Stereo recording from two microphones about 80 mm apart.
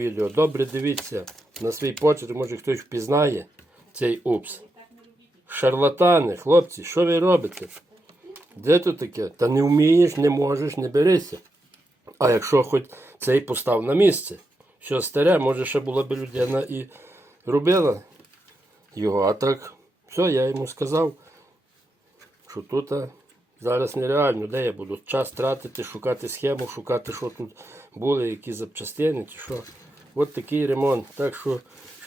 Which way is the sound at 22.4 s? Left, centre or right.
Right.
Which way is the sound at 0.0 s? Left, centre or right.
Right.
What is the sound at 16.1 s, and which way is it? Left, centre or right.
Speech, centre.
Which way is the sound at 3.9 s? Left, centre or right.
Centre.